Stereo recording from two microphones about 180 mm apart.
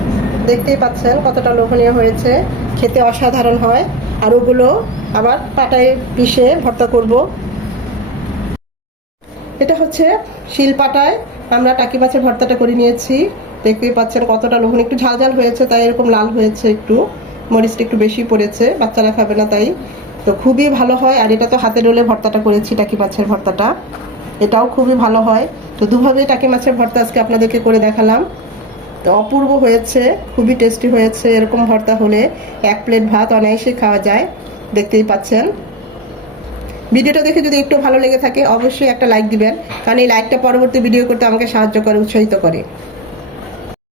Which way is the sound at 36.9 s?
50° right (ahead or behind).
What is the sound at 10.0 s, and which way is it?
A woman's voice, 60° right (ahead or behind).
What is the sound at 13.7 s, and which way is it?
A woman's voice, 45° right (ahead or behind).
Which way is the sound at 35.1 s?
65° right (ahead or behind).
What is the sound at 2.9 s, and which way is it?
A woman's voice, 45° right (ahead or behind).